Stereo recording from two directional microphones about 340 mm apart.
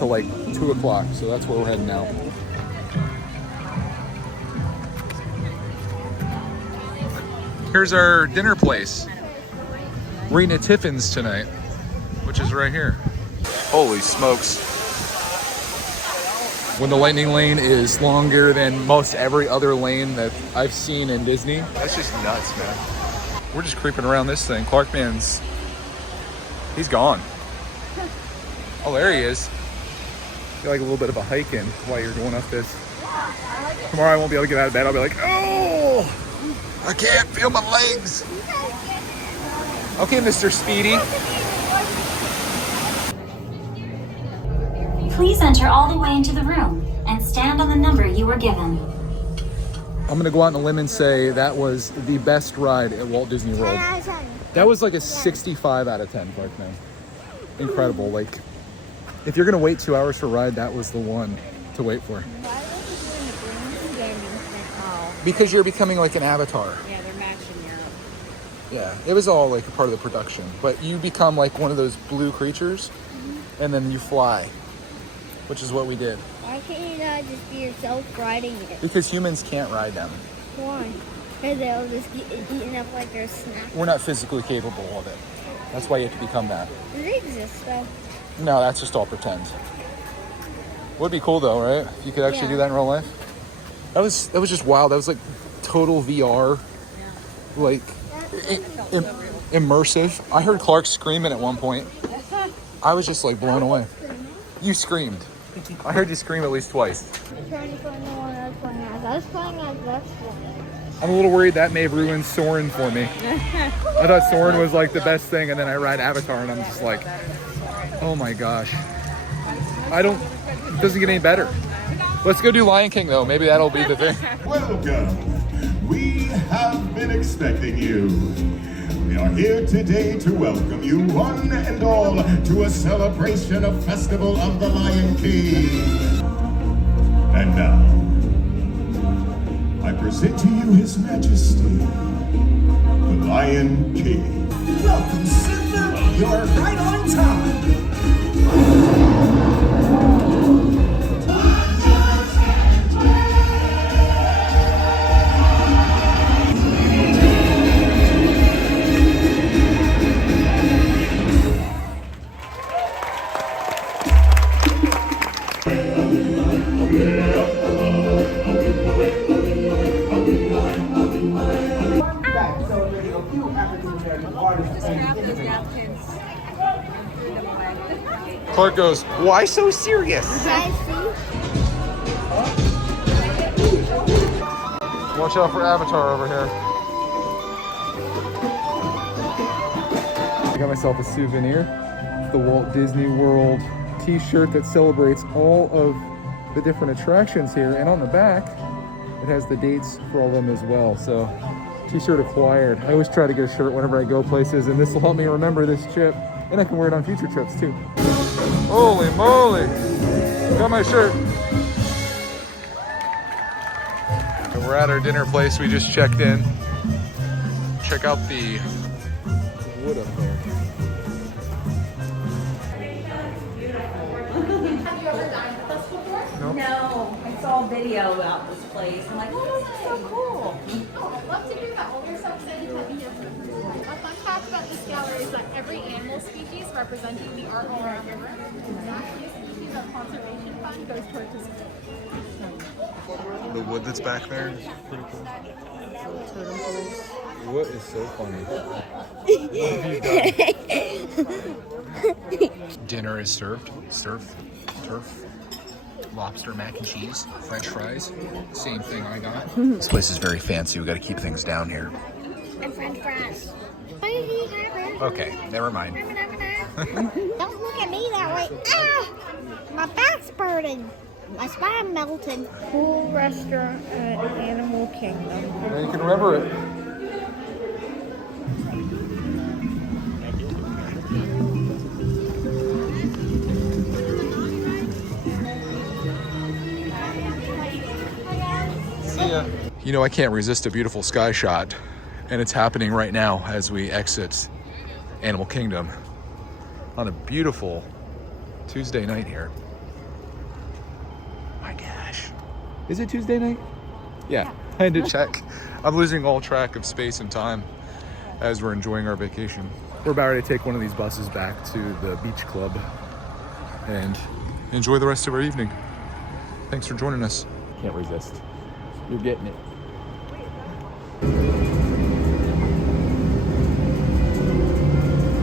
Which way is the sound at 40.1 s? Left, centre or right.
Centre.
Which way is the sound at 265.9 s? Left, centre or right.
Right.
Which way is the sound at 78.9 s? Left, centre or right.
Centre.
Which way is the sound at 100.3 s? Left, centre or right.
Centre.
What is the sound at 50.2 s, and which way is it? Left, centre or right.
A man's voice, centre.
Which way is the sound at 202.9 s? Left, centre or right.
Centre.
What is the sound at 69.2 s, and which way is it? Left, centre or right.
Speech, right.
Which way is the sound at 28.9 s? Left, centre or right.
Centre.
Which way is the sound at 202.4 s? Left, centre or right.
Left.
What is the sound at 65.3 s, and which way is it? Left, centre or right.
Speech, centre.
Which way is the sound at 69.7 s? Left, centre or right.
Centre.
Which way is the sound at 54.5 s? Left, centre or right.
Left.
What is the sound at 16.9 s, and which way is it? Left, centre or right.
Speech, centre.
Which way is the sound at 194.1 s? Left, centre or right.
Left.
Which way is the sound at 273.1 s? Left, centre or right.
Right.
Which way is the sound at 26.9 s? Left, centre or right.
Centre.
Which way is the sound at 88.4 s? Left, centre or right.
Centre.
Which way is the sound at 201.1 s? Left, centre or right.
Centre.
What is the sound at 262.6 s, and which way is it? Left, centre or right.
A woman's voice, right.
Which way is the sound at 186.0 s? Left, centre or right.
Centre.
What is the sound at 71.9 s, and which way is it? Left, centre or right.
Speech, right.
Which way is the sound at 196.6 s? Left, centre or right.
Left.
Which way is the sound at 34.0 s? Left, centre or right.
Centre.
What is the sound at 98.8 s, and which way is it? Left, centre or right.
Snake, right.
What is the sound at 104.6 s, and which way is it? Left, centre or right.
Speech, centre.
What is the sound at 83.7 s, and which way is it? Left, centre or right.
Speech, centre.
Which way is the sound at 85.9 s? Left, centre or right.
Centre.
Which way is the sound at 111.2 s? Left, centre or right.
Centre.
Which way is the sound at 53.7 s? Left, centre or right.
Centre.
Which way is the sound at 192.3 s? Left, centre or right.
Left.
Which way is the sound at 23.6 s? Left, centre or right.
Centre.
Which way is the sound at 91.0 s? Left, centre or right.
Centre.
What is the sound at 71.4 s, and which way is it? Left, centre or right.
Speech, centre.